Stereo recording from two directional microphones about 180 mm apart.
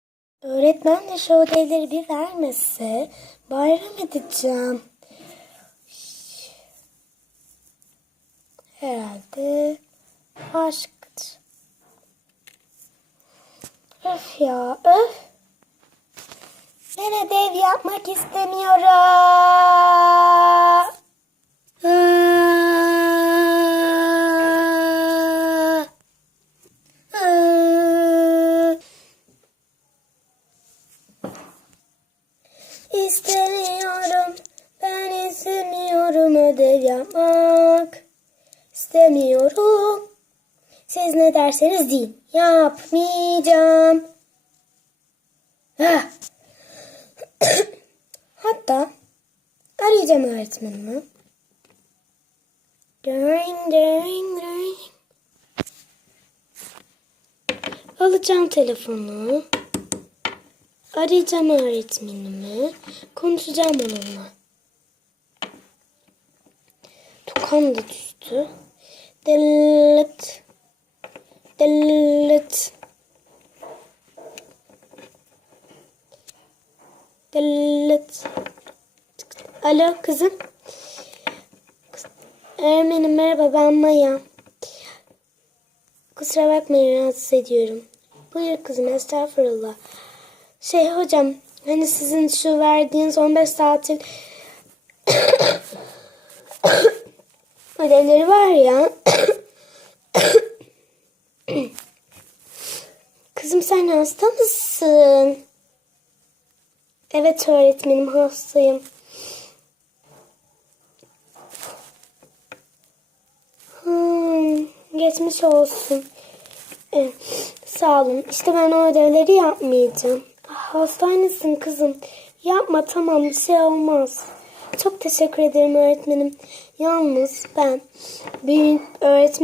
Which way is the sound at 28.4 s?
Centre (ahead or behind).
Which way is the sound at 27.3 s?
20° right (ahead or behind).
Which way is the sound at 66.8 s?
Centre (ahead or behind).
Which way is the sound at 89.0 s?
20° right (ahead or behind).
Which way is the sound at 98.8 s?
Centre (ahead or behind).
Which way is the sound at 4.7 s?
Centre (ahead or behind).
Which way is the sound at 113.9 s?
20° right (ahead or behind).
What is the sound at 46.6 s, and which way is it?
Cough, 10° left (ahead or behind).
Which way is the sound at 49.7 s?
15° left (ahead or behind).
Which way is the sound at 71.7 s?
Centre (ahead or behind).